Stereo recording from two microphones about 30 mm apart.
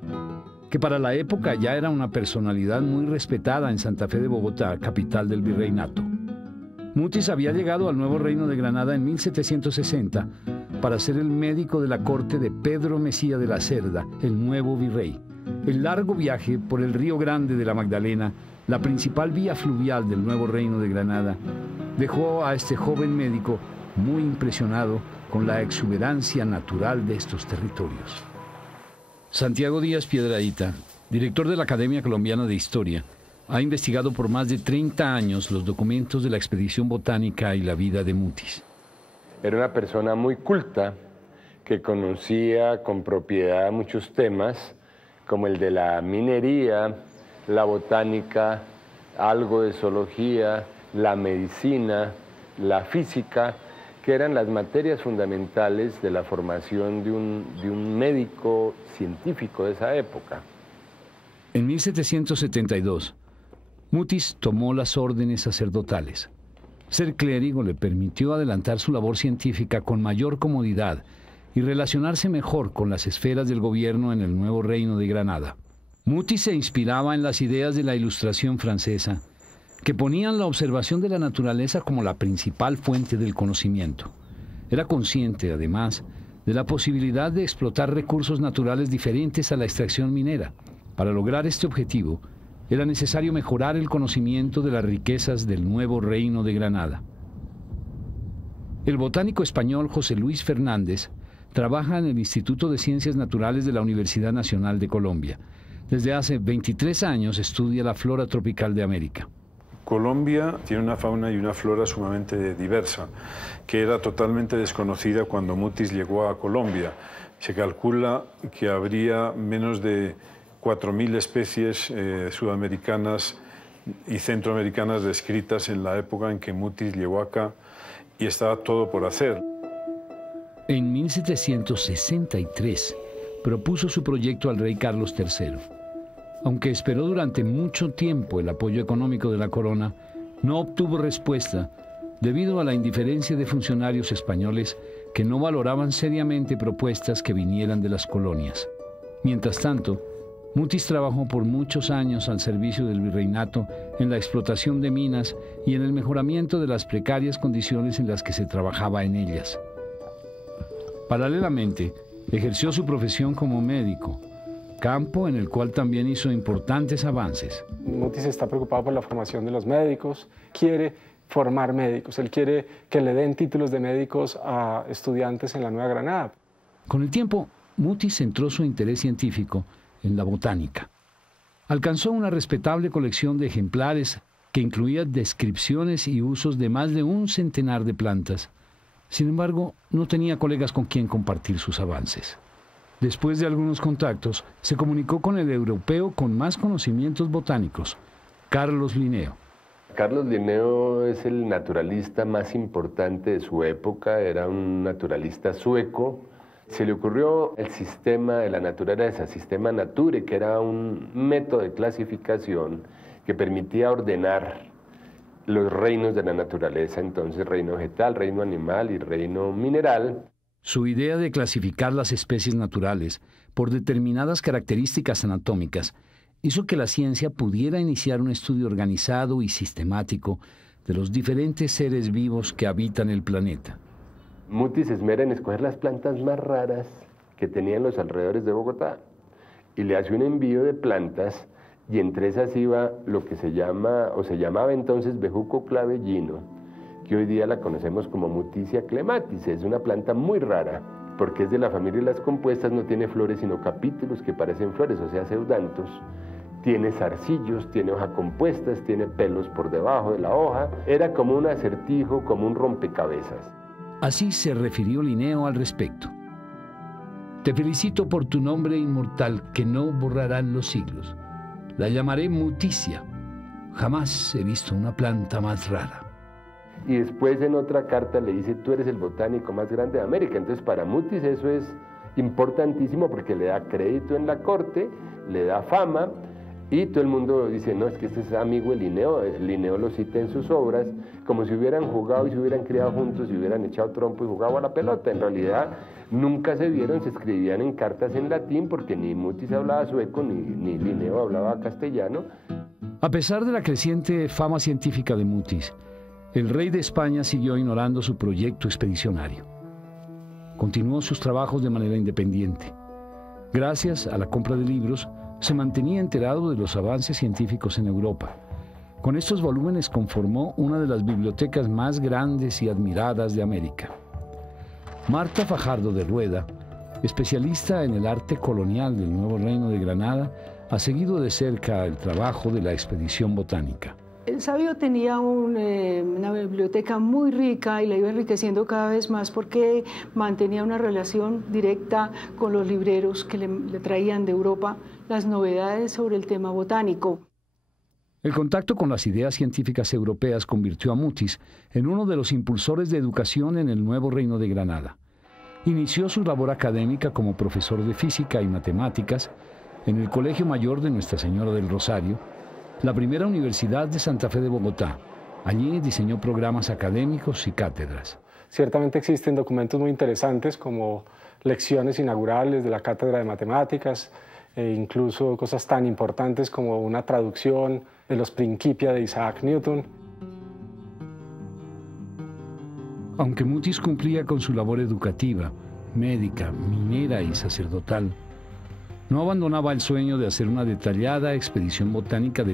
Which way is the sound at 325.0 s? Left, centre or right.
Right.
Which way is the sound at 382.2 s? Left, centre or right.
Right.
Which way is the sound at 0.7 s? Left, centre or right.
Right.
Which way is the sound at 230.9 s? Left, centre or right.
Right.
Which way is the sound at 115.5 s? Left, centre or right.
Right.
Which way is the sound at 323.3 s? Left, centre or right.
Right.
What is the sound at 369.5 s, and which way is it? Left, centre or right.
Speech, right.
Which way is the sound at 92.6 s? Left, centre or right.
Right.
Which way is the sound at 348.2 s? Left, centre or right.
Right.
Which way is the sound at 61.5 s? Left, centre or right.
Right.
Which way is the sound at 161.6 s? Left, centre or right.
Right.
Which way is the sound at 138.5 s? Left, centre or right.
Right.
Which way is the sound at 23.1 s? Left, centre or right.
Right.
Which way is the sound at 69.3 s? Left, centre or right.
Right.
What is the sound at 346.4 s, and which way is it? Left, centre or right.
Speech, right.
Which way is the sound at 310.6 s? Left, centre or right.
Right.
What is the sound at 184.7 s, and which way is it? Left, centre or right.
Speech, right.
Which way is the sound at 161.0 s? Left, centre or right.
Right.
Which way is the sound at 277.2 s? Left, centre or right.
Right.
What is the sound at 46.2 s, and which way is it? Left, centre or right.
Speech, right.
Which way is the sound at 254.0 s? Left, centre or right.
Right.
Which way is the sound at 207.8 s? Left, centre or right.
Right.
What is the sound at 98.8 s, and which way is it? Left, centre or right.
Speech, right.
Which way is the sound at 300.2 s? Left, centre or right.
Right.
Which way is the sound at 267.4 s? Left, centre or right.
Right.